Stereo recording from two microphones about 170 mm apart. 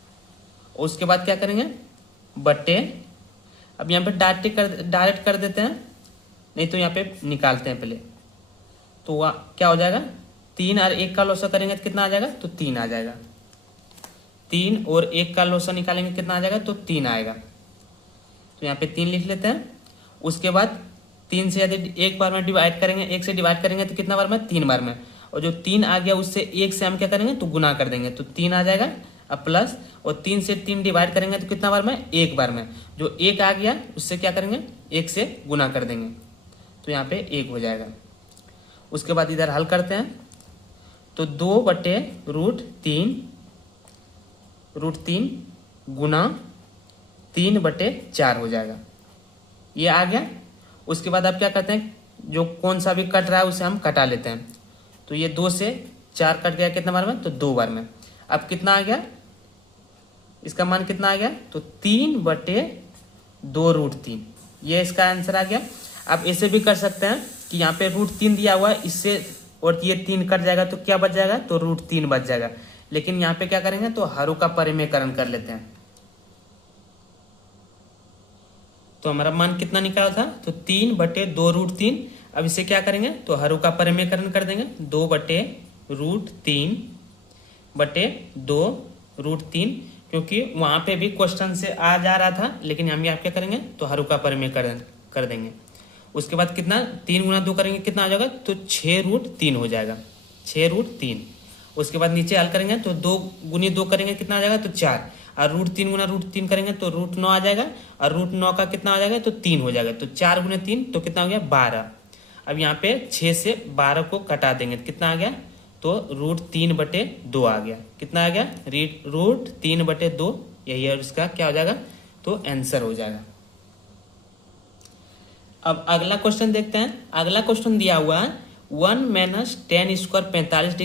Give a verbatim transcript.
उसके बाद क्या करेंगे, बटे, अब यहाँ पे डायरेक्ट कर डायरेक्ट कर देते हैं, नहीं तो यहाँ पे निकालते हैं पहले। तो वह क्या हो जाएगा, तीन और एक का लॉसा करेंगे तो कितना आ जाएगा, तो तीन आ जाएगा। तीन और एक का लॉसा निकालेंगे कितना आ जाएगा, तो तीन आएगा। तो यहाँ पे तीन लिख लेते हैं। उसके बाद तीन से यदि एक बार में डिवाइड करेंगे, एक से डिवाइड करेंगे तो कितना बार में, तीन बार में। और जो तीन आ गया उससे एक से हम क्या करेंगे, तो गुना कर देंगे, तो तीन आ जाएगा। अब प्लस, और तीन से तीन डिवाइड करेंगे तो कितना बार में, एक बार में। जो एक आ गया उससे क्या करेंगे, एक से गुना कर देंगे, तो यहाँ पे एक हो जाएगा। उसके बाद इधर हल करते हैं, तो दो बटे रूट तीन रूट तीन गुना तीन बटे चार हो जाएगा, ये आ गया। उसके बाद आप क्या करते हैं, जो कौन सा भी कट रहा है उसे हम कटा लेते हैं। तो ये दो से चार कट गया कितना बार में, तो दो बार में। अब कितना आ गया, इसका मान कितना आ गया, तो तीन बटे दो रूट तीन, ये इसका आंसर आ गया। आप ऐसे भी कर सकते हैं कि यहाँ पे रूट तीन दिया हुआ है, इससे और ये तीन कट जाएगा तो क्या बच जाएगा, तो रूट तीन बच जाएगा। लेकिन यहाँ पे क्या करेंगे, तो हरों का परिमेयकरण कर लेते हैं। तो हमारा मान कितना निकाला था, तो तीन बटे दो रूट तीन। अब इसे क्या करेंगे, तो हरों का परिमेयकरण कर देंगे। दो बटे रूट तीन बटे दो रूट तीन, क्योंकि वहां पे भी क्वेश्चन से आ जा रहा था, लेकिन हम यहाँ क्या करेंगे, तो हरों का परिमेयकरण कर देंगे। उसके बाद कितना, तीन गुना दो करेंगे कितना आ जाएगा, तो छः रूट तीन हो जाएगा, छः रूट तीन। उसके बाद नीचे हल करेंगे तो दो गुनी दो करेंगे कितना आ जाएगा, तो चार। और रूट तीन गुना रूट तीन करेंगे तो रूट नौ आ जाएगा, और रूट नौ का कितना आ जाएगा, तो तीन हो जाएगा। तो चार गुने तीन तो कितना हो गया, बारह। अब यहाँ पे छः से बारह को कटा देंगे तो कितना आ गया, तो रूट तीन बटे दो आ गया। कितना आ गया, रूट तीन बटे दो, यही है इसका क्या हो जाएगा, तो आंसर हो जाएगा। अब अगला क्वेश्चन देखते हैं। अगला क्वेश्चन दिया हुआ है वन माइनस टेन स्क्वायर पैंतालीस डिग्री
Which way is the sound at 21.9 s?
30° left (ahead or behind).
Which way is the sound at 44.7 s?
20° left (ahead or behind).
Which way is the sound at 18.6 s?
35° left (ahead or behind).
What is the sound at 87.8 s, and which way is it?
A man's voice, 50° left (ahead or behind).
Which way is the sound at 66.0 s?
25° left (ahead or behind).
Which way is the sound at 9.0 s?
30° left (ahead or behind).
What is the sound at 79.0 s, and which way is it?
Speech, 50° left (ahead or behind).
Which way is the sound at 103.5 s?
40° left (ahead or behind).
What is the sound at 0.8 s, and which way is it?
Speech, 35° left (ahead or behind).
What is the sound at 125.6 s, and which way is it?
A woman's voice, 35° left (ahead or behind).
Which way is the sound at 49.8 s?
25° left (ahead or behind).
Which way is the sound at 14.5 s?
40° left (ahead or behind).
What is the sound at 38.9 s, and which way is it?
Speech, 25° left (ahead or behind).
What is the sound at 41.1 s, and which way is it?
Speech, 25° left (ahead or behind).